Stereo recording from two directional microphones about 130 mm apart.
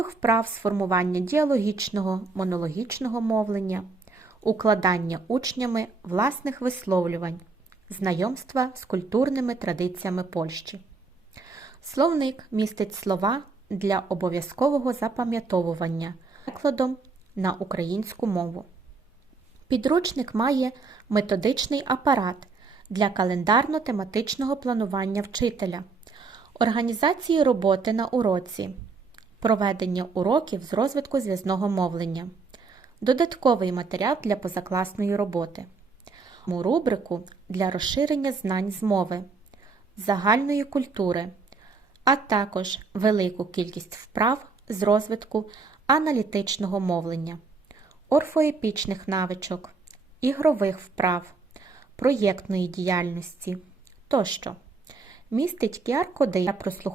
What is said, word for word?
вправ з формування діалогічного, монологічного мовлення, укладання учнями власних висловлювань, знайомства з культурними традиціями Польщі. Словник містить слова для обов'язкового запам'ятовування перекладом на українську мову. Підручник має методичний апарат для календарно-тематичного планування вчителя, організації роботи на уроці, проведення уроків з розвитку зв'язного мовлення, додатковий матеріал для позакласної роботи, рубрику для розширення знань з мови, загальної культури, а також велику кількість вправ з розвитку аналітичного мовлення, орфоепічних навичок, ігрових вправ, проєктної діяльності тощо. Містить кю ар-коди для прослуховування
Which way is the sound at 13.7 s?
20° right (ahead or behind).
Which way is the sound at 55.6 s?
25° right (ahead or behind).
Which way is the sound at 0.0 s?
20° right (ahead or behind).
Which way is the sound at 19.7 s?
30° right (ahead or behind).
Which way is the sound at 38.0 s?
30° right (ahead or behind).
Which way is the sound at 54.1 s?
30° right (ahead or behind).